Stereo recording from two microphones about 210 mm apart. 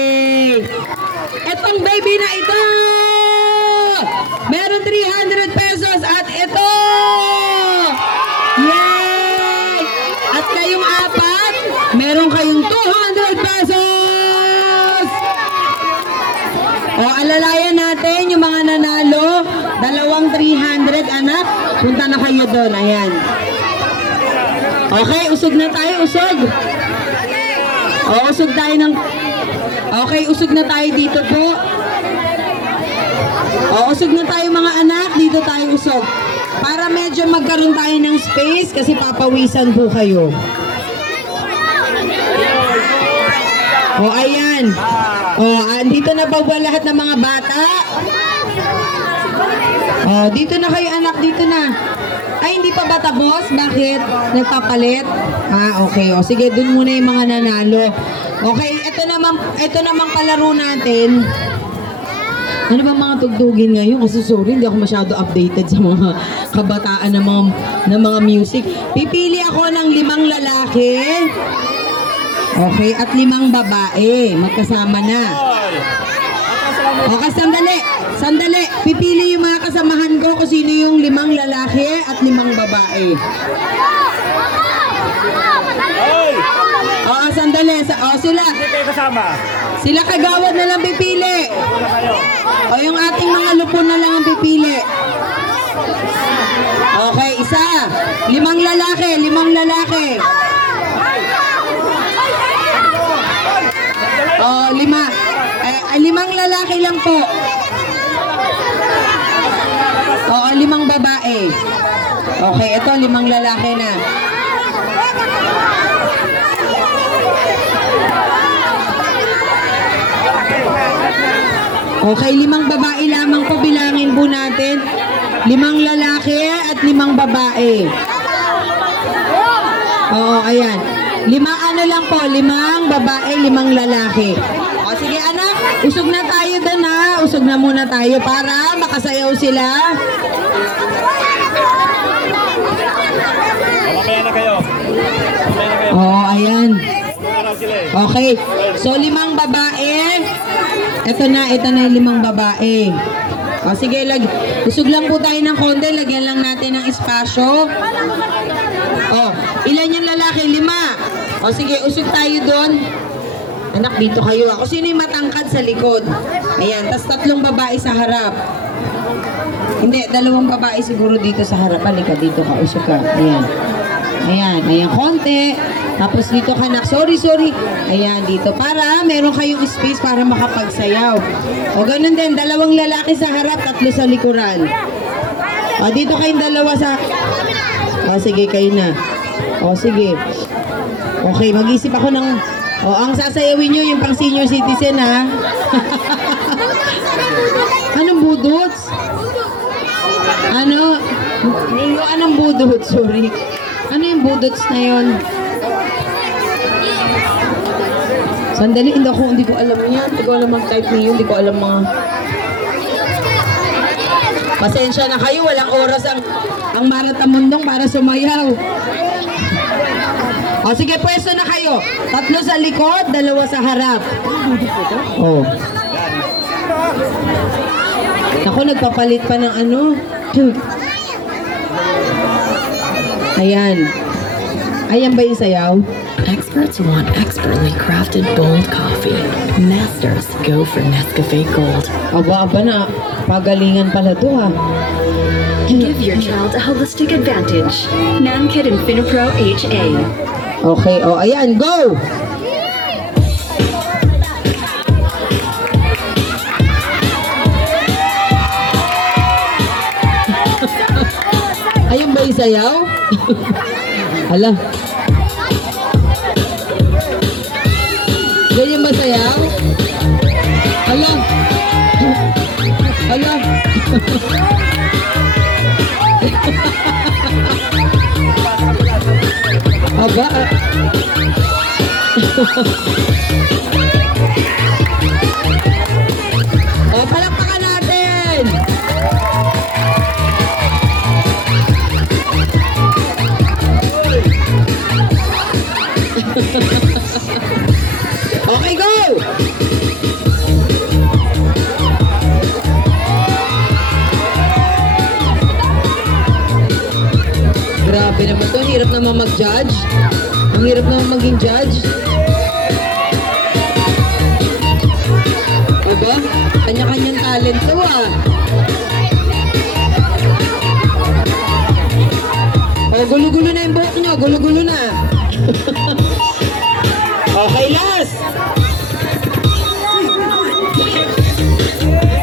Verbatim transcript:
Itong baby na ito, meron three hundred pesos. At ito, yay! At kayong apat, meron kayong two hundred pesos. O, alalayan natin yung mga nanalo. Dalawang three hundred, anak. Punta na kayo doon. Ayan. Okay, usog na tayo. Usog. O, usog tayo ng... Okay, usog na tayo dito po. O, usog na tayo mga anak. Dito tayo usog. Para medyo magkaroon tayo ng space kasi papawisan po kayo. O, ayan. O, andito na ba ba lahat ng mga bata? O, dito na kayo anak, dito na. Ay, hindi pa ba tapos? Bakit? Nagpapalit? Ah, okay. O, sige, dun muna yung mga nanalo. Okay, ito naman, ito naman palaro natin. Ano ba mga tugtugin ngayon? Kasi sorry, hindi ako masyado updated sa mga kabataan ng mga, ng mga music. Pipili ako ng limang lalaki. Okay, at limang babae. Magkasama na. Okay, sandali. Sandali. Pipili yung mga kasamahan ko kung sino yung limang lalaki at limang babae. Oo, sandali. O, sila. Sila kagawad na lang pipili. O, yung ating mga lupon na lang ang pipili. Okay, isa. Limang lalaki. Limang lalaki. O, lima. Eh, limang lalaki lang po. Oo, limang babae. Okay, ito, limang lalaki na. Okay, limang babae lamang po. Bilangin po natin. Limang lalaki at limang babae. Oo, ayan. Lima ano lang po. Limang babae, limang lalaki. O, sige anak. Usog na tayo doon ha. Usog na muna tayo para makasayaw sila. Mamaya na kayo. Oo, ayan. Okay. So, limang babae. Ito na, ito na yung limang babae. O, sige, lag, usog lang po tayo ng konti. Lagyan lang natin ng espasyo. O, ilan yung lalaki? Lima. O, sige, usog tayo doon. Anak, dito kayo. Ako, sino yung matangkad sa likod? Ayan, tas tatlong babae sa harap. Hindi, dalawang babae siguro dito sa harap. Halika, dito ka. Usok ka. Ayan. Ayan, ayan, konti. Tapos dito ka na. Sorry, sorry. Ayan, dito. Para meron kayong space para makapagsayaw. O ganun din, dalawang lalaki sa harap, tatlo sa likuran. O dito kayong dalawa sa... O sige, kayo na. O sige. Okay, mag-isip ako ng... O, ang sasayawin nyo yung pang senior citizen, ha? Anong budots? Ano? Anong budots? Sorry. Ano yung budots na yun? Sandali, hindi ko, hindi ko alam yan. Hindi ko alam mag-type niyo. Hindi ko alam mga... Pasensya na kayo. Walang oras ang, ang Maratamundong para sumayaw. O sige, pwesto na kayo. Tatlo sa likod, dalawa sa harap. O. Ako, nagpapalit pa ng ano. Ayan. Ayan ba yung sayaw? Experts want expertly crafted bold coffee. Masters go for Nescafe Gold. Aba, aba na. Pagalingan pala to, ha. Give your child a holistic advantage. Nankit Infinipro H A. Okay, oh, ayan, go! Ayun ba yung sayaw? Hala. Ganyan ba sayaw? Hala. Hala. Aba. O, palakpakan natin. Okay, go! Grabe naman to. Ang hirap naman mag-judge. Ang hirap naman maging judge. Diba? Kanya-kanyang talent to, ah. O, gulo-gulo na yung buhok nyo. Gulo-gulo na. Okay, last!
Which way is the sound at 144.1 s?
30° left (ahead or behind).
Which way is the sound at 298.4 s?
40° right (ahead or behind).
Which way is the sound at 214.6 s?
55° right (ahead or behind).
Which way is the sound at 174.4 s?
35° right (ahead or behind).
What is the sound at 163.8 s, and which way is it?
A man's voice, 55° right (ahead or behind).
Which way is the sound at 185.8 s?
35° right (ahead or behind).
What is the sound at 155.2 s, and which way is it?
A man's voice, 50° right (ahead or behind).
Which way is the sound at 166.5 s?
50° right (ahead or behind).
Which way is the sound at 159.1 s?
50° right (ahead or behind).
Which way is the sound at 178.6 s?
40° right (ahead or behind).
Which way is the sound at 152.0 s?
45° right (ahead or behind).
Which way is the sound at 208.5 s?
35° right (ahead or behind).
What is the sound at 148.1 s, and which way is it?
Speech, 25° left (ahead or behind).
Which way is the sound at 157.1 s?
45° right (ahead or behind).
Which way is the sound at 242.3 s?
35° right (ahead or behind).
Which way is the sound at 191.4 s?
35° right (ahead or behind).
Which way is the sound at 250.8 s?
20° right (ahead or behind).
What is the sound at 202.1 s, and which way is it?
Speech, 35° right (ahead or behind).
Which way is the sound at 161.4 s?
50° right (ahead or behind).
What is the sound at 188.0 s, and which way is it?
A man's voice, 35° right (ahead or behind).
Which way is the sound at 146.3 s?
45° right (ahead or behind).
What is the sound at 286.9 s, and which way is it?
Music, 45° right (ahead or behind).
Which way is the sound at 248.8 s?
45° left (ahead or behind).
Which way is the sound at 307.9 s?
45° right (ahead or behind).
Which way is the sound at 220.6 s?
40° right (ahead or behind).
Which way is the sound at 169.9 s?
45° right (ahead or behind).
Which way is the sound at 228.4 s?
40° right (ahead or behind).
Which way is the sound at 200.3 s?
40° right (ahead or behind).